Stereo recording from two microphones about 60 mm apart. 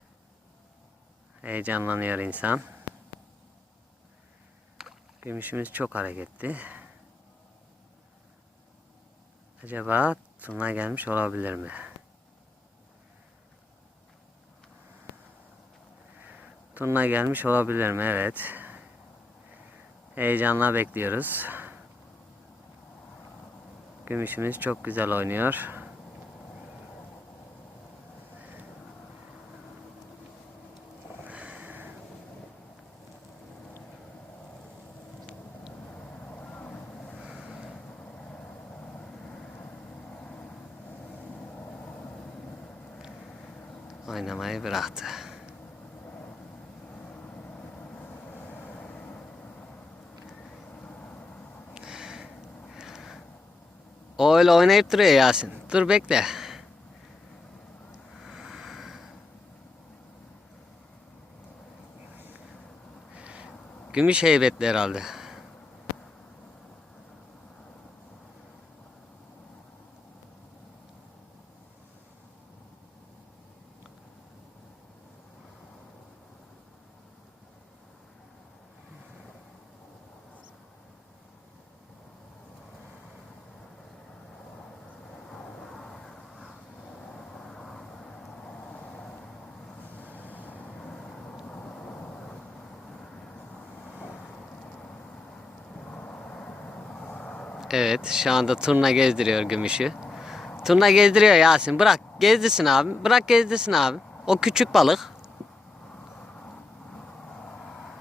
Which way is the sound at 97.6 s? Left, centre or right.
Centre.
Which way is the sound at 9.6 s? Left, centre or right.
Right.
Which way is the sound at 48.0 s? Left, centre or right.
Left.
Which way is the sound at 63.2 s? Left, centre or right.
Centre.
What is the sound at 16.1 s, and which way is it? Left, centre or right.
Sniff, right.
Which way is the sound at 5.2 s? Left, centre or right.
Right.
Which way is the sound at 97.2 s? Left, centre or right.
Centre.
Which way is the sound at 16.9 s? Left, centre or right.
Right.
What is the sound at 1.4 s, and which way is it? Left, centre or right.
Speech, right.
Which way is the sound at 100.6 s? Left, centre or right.
Centre.